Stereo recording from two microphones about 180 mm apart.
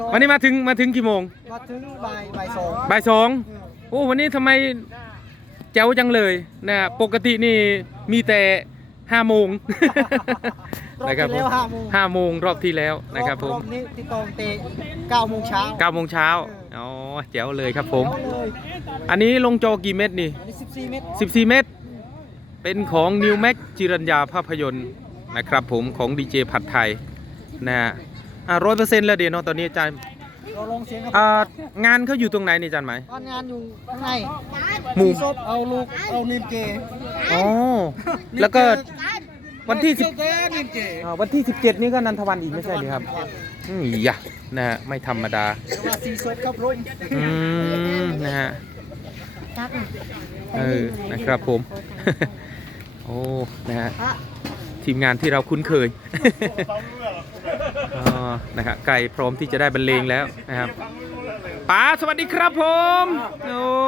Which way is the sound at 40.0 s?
55° right (ahead or behind).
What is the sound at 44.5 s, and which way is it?
Speech, centre (ahead or behind).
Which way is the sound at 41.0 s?
15° right (ahead or behind).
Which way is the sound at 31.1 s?
15° right (ahead or behind).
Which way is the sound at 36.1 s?
45° right (ahead or behind).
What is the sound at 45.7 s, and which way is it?
Speech, 65° right (ahead or behind).